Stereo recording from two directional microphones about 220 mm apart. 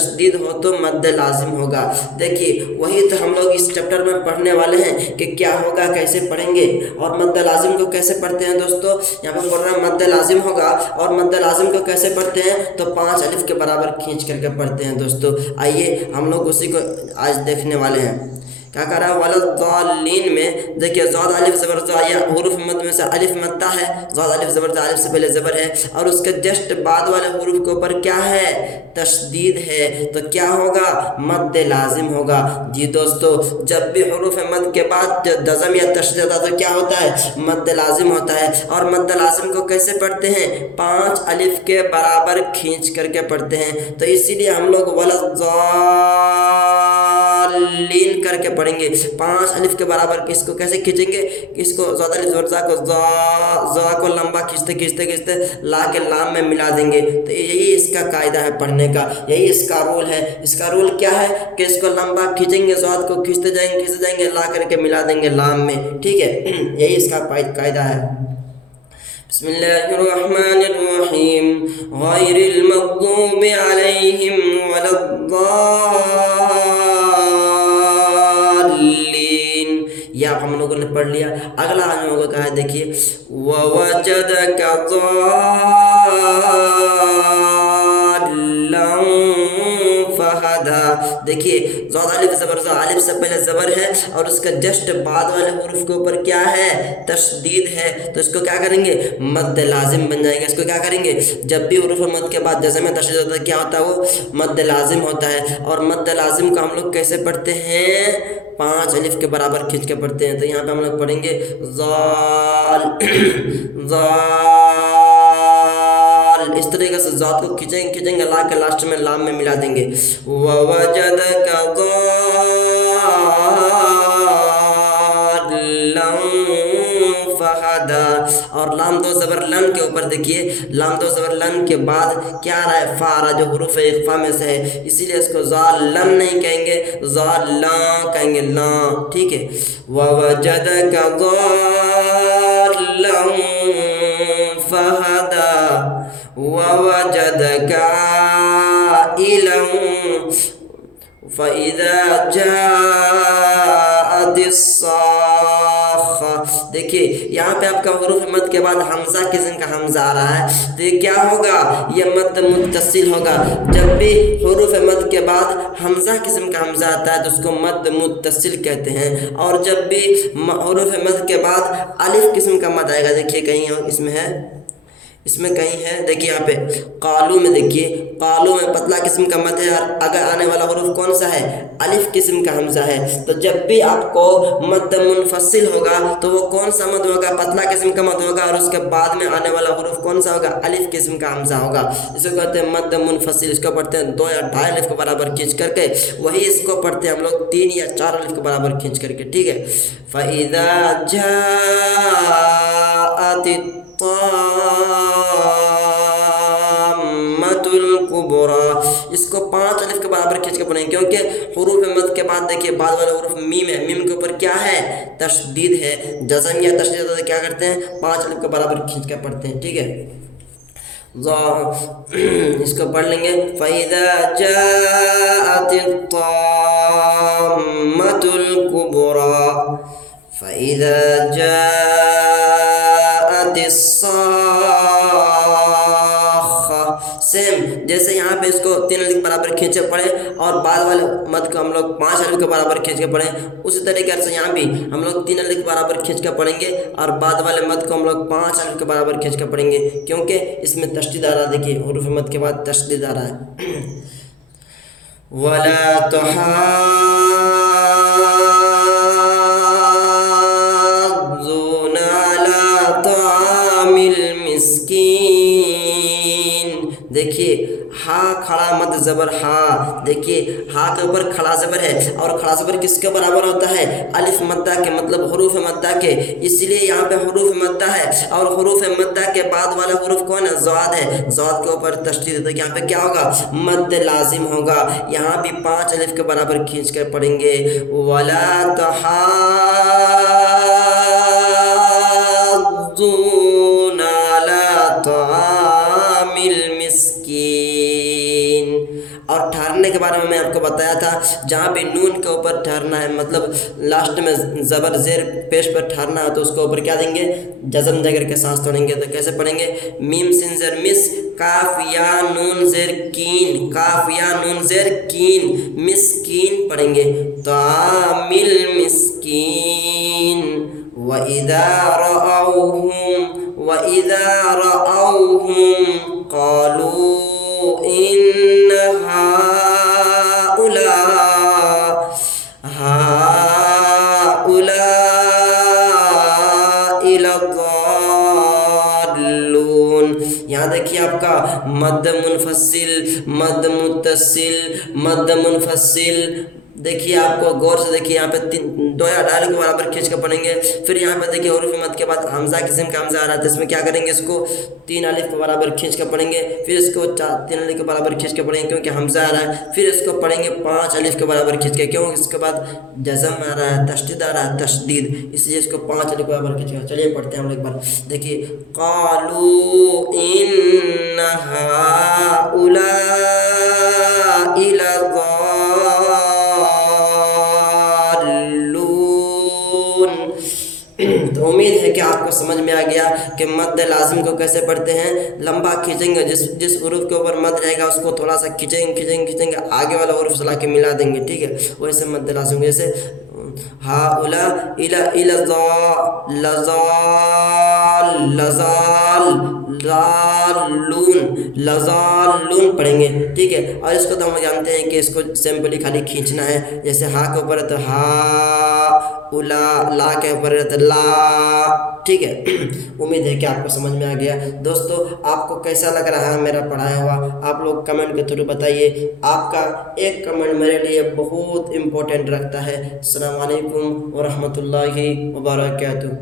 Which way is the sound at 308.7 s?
45° left (ahead or behind).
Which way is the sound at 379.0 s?
45° left (ahead or behind).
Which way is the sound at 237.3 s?
45° left (ahead or behind).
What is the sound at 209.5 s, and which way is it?
A man's voice, 45° left (ahead or behind).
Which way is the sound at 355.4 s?
35° left (ahead or behind).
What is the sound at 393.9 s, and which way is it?
A man's voice, 45° left (ahead or behind).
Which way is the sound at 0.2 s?
50° left (ahead or behind).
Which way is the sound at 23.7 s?
45° left (ahead or behind).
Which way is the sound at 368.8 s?
50° left (ahead or behind).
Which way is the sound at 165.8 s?
50° left (ahead or behind).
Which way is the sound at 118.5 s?
50° left (ahead or behind).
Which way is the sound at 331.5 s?
45° left (ahead or behind).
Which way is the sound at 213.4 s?
50° left (ahead or behind).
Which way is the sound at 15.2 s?
40° left (ahead or behind).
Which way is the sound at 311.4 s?
45° left (ahead or behind).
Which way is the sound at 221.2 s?
45° left (ahead or behind).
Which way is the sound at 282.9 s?
40° left (ahead or behind).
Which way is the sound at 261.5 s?
45° left (ahead or behind).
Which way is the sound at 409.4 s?
45° left (ahead or behind).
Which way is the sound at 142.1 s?
45° left (ahead or behind).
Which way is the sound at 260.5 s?
45° left (ahead or behind).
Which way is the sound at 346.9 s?
40° left (ahead or behind).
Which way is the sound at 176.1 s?
50° left (ahead or behind).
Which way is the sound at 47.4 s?
40° left (ahead or behind).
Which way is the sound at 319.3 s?
45° left (ahead or behind).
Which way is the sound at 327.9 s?
45° left (ahead or behind).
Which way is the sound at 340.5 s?
40° left (ahead or behind).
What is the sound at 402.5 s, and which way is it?
A man's voice, 40° left (ahead or behind).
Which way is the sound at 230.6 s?
45° left (ahead or behind).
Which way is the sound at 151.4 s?
45° left (ahead or behind).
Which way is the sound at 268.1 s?
45° left (ahead or behind).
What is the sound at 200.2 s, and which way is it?
A man's voice, 45° left (ahead or behind).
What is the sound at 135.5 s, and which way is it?
Mantra, 45° left (ahead or behind).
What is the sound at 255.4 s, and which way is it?
Mantra, 45° left (ahead or behind).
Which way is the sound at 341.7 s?
45° left (ahead or behind).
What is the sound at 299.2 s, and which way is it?
A man's voice, 40° left (ahead or behind).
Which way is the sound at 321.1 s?
45° left (ahead or behind).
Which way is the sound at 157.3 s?
50° left (ahead or behind).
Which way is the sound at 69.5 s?
45° left (ahead or behind).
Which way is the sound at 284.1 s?
40° left (ahead or behind).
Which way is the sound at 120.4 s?
45° left (ahead or behind).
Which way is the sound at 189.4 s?
50° left (ahead or behind).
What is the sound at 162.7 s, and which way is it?
Speech, 45° left (ahead or behind).